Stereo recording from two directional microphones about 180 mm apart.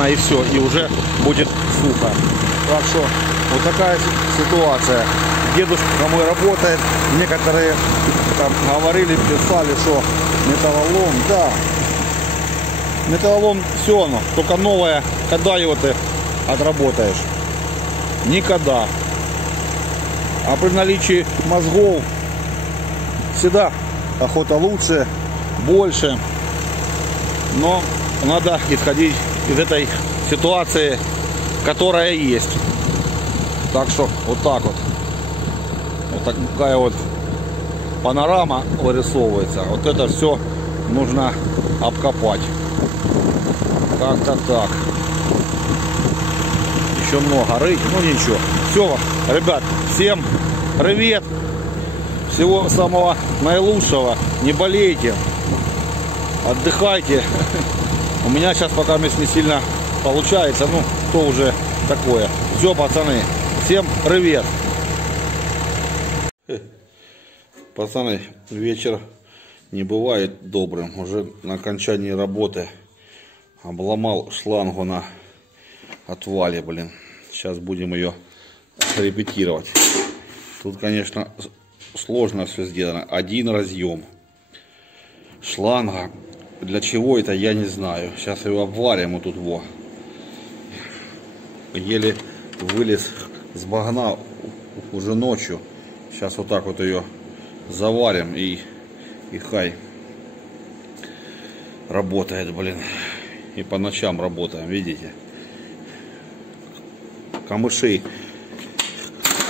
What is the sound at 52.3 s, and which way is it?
Speech, 10° right (ahead or behind).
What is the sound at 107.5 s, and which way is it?
A man's voice, 15° right (ahead or behind).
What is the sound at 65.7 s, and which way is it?
Vehicle, 40° left (ahead or behind).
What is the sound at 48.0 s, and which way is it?
Speech, 15° right (ahead or behind).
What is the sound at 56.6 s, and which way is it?
Speech, 10° right (ahead or behind).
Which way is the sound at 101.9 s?
10° right (ahead or behind).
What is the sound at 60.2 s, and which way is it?
Speech, 5° right (ahead or behind).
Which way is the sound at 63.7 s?
10° right (ahead or behind).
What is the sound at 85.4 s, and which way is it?
A man's voice, 5° right (ahead or behind).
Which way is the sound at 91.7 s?
10° right (ahead or behind).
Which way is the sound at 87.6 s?
10° right (ahead or behind).